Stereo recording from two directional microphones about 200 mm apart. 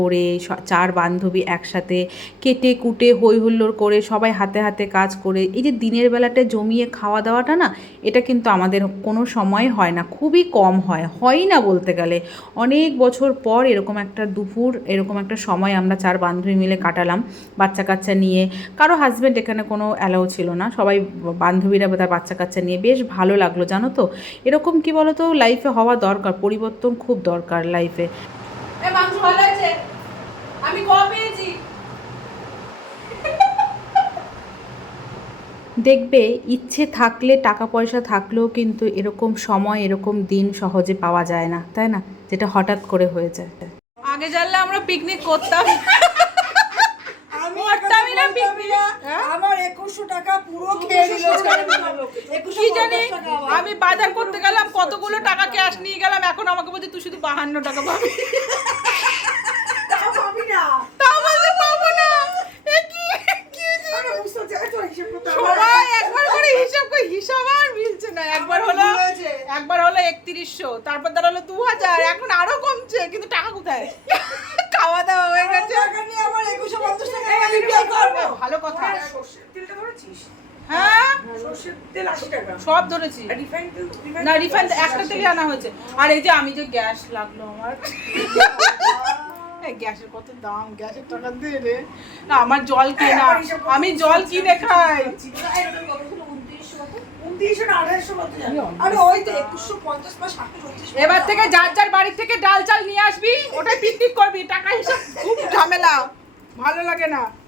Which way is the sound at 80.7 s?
10° right (ahead or behind).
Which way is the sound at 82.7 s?
10° right (ahead or behind).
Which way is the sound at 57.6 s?
30° right (ahead or behind).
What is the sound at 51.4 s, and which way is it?
A woman's voice, 5° left (ahead or behind).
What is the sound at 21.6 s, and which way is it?
A woman's voice, 10° left (ahead or behind).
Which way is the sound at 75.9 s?
25° right (ahead or behind).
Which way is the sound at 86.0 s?
10° right (ahead or behind).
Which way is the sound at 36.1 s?
10° left (ahead or behind).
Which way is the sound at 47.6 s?
5° right (ahead or behind).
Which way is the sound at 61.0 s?
5° right (ahead or behind).